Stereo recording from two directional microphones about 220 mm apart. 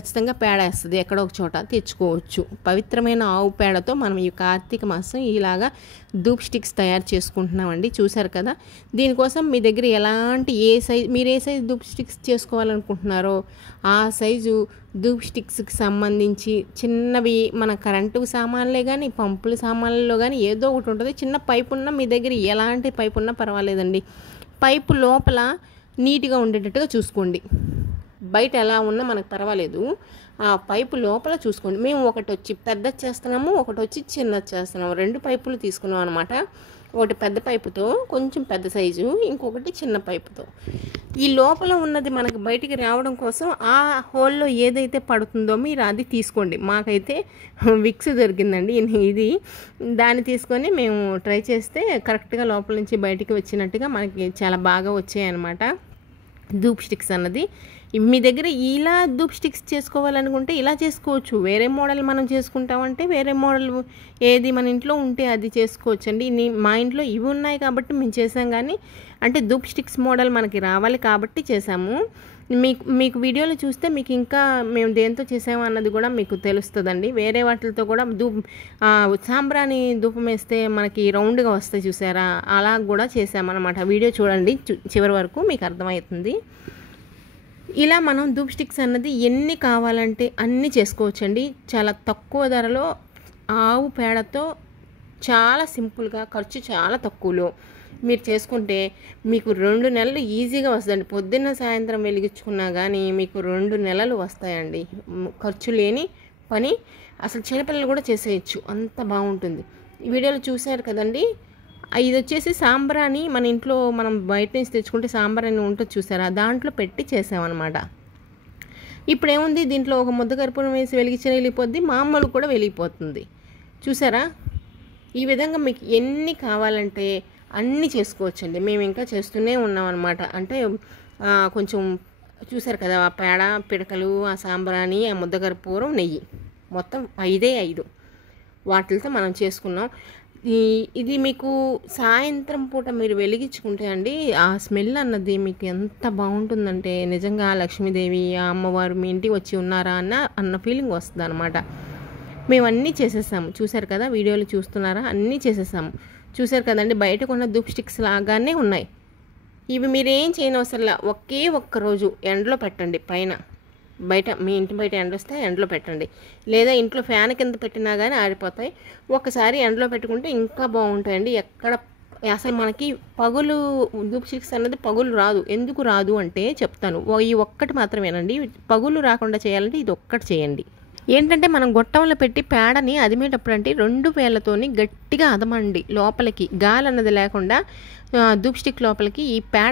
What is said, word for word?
ఖచ్చితంగా పేడ వేస్తుంది, ఎక్కడో ఒక చోట తెచ్చుకోవచ్చు. పవిత్రమైన ఆవు పేడతో మనం ఈ కార్తీక మాసం ఇలాగా ధూప్ స్టిక్స్ తయారు చేసుకుంటున్నామండి. చూసారు కదా. దీనికోసం మీ దగ్గర ఎలాంటి ఏ సైజ్ మీరు ఏ సైజు ధూప్ స్టిక్స్ చేసుకోవాలనుకుంటున్నారో ఆ సైజు ధూప్ స్టిక్స్కి సంబంధించి చిన్నవి మన కరెంటు సామాన్లే కానీ పంపుల సామాన్లలో కానీ ఏదో ఒకటి ఉంటుంది. చిన్న పైపు ఉన్న మీ దగ్గర ఎలాంటి పైపు ఉన్నా పర్వాలేదండి. పైపు లోపల నీట్గా ఉండేటట్టుగా చూసుకోండి. బయట ఎలా ఉన్నా మనకు పర్వాలేదు, ఆ పైపు లోపల చూసుకోండి. మేము ఒకటి వచ్చి పెద్దది చేస్తున్నాము, ఒకటి వచ్చి చిన్నది చేస్తున్నాము. రెండు పైపులు తీసుకున్నాం అనమాట. ఒకటి పెద్ద పైపుతో కొంచెం పెద్ద సైజు, ఇంకొకటి చిన్న పైపుతో. ఈ లోపల ఉన్నది మనకు బయటికి రావడం కోసం ఆ హోల్లో ఏదైతే పడుతుందో మీరు అది తీసుకోండి. మాకైతే విక్స్ దొరికిందండి ఇది, దాన్ని తీసుకొని మేము ట్రై చేస్తే కరెక్ట్గా లోపల నుంచి బయటికి వచ్చినట్టుగా మనకి చాలా బాగా వచ్చాయన్నమాట ధూప్ స్టిక్స్ అన్నది. మీ దగ్గర ఇలా ధూప్ స్టిక్స్ చేసుకోవాలనుకుంటే ఇలా చేసుకోవచ్చు. వేరే మోడల్ మనం చేసుకుంటామంటే వేరే మోడల్ ఏది మన ఇంట్లో ఉంటే అది చేసుకోవచ్చు అండి. మా ఇంట్లో ఇవి ఉన్నాయి కాబట్టి మేము చేసాం, కానీ అంటే ధూప్ స్టిక్స్ మోడల్ మనకి రావాలి కాబట్టి చేసాము. మీకు మీకు వీడియోలో చూస్తే మీకు ఇంకా మేము దేంతో చేసాము అన్నది కూడా మీకు తెలుస్తుందండి. వేరే వాటితో కూడా ధూప్ సాంబ్రాణి ధూపం వేస్తే మనకి రౌండ్గా వస్తాయి చూసారా, అలా కూడా చేసామన్నమాట. వీడియో చూడండి చివరి వరకు మీకు అర్థమవుతుంది. ఇలా మనం ధూప్ స్టిక్స్ అన్నది ఎన్ని కావాలంటే అన్నీ చేసుకోవచ్చండి. చాలా తక్కువ ధరలో ఆవు పేడతో చాలా సింపుల్గా ఖర్చు చాలా తక్కువలో మీరు చేసుకుంటే మీకు రెండు నెలలు ఈజీగా వస్తుందండి. పొద్దున్న సాయంత్రం వెలిగించుకున్నా కానీ మీకు రెండు నెలలు వస్తాయండి. ఖర్చు లేని పని అసలు చిన్నపిల్లలు కూడా చేసేయచ్చు, అంత బాగుంటుంది. ఈ వీడియోలో చూశారు కదండి. ఇది వచ్చేసి సాంబ్రాణి మన ఇంట్లో మనం బయట నుంచి తెచ్చుకుంటే సాంబ్రాణి ఉంటుంది చూసారా, దాంట్లో పెట్టి చేసామన్నమాట. ఇప్పుడు ఏముంది, దీంట్లో ఒక ముద్ద కర్పూరం వేసి వెలిగించిన వెళ్ళిపోద్ది, మామూలు కూడా వెలిగిపోతుంది చూసారా. ఈ విధంగా మీకు ఎన్ని కావాలంటే అన్నీ చేసుకోవచ్చండి. మేము ఇంకా చేస్తూనే ఉన్నాం అన్నమాట. అంటే కొంచెం చూసారు కదా, ఆ పేడ పిడకలు, ఆ సాంబ్రాణి, ఆ ముద్ద కర్పూరం, నెయ్యి, మొత్తం ఐదే ఐదు వాటితో మనం చేసుకున్నాం. ఇది మీకు సాయంత్రం పూట మీరు వెలిగించుకుంటే అండి ఆ స్మెల్ అన్నది మీకు ఎంత బాగుంటుందంటే నిజంగా లక్ష్మీదేవి ఆ అమ్మవారు మీ ఇంటికి వచ్చి ఉన్నారా అన్న అన్న ఫీలింగ్ వస్తుంది అనమాట. మేము అన్నీ చేసేసాము చూసారు కదా, వీడియోలు చూస్తున్నారా, అన్నీ చేసేసాము చూసారు కదండి. బయట కొన్న ధూప్ స్టిక్స్ లాగానే ఉన్నాయి ఇవి. మీరు ఏం చేయనవసరంలా, ఒకే ఒక్క రోజు ఎండలో పెట్టండి. పైన బయట మీ ఇంటి బయట ఎండ వస్తే ఎండలో పెట్టండి, లేదా ఇంట్లో ఫ్యాన్ కింద పెట్టినా కానీ ఆరిపోతాయి. ఒకసారి ఎండలో పెట్టుకుంటే ఇంకా బాగుంటాయండి. ఎక్కడ అసలు మనకి పగులు ధూప్ స్టిక్స్ అన్నది పగులు రాదు. ఎందుకు రాదు అంటే చెప్తాను. ఈ ఒక్కటి మాత్రమేనండి. పగులు రాకుండా చేయాలంటే ఇది ఒక్కటి చేయండి. ఏంటంటే మనం గొట్టంలో పెట్టి పేడని అదిమేటప్పుడు అంటే రెండు వేళ్ళతోని గట్టిగా అదమండి, లోపలికి గాలి అన్నది లేకుండా ధూప్ స్టిక్ లోపలికి ఈ పేడ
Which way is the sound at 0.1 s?
30° left (ahead or behind).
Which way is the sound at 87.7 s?
20° left (ahead or behind).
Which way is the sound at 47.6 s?
20° left (ahead or behind).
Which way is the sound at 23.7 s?
25° left (ahead or behind).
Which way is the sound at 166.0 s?
20° left (ahead or behind).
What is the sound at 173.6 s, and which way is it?
A woman's voice, 40° left (ahead or behind).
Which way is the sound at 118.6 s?
25° left (ahead or behind).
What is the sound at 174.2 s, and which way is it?
A woman's voice, 20° left (ahead or behind).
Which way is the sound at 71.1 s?
25° left (ahead or behind).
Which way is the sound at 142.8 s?
25° left (ahead or behind).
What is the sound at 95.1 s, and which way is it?
A woman's voice, 20° left (ahead or behind).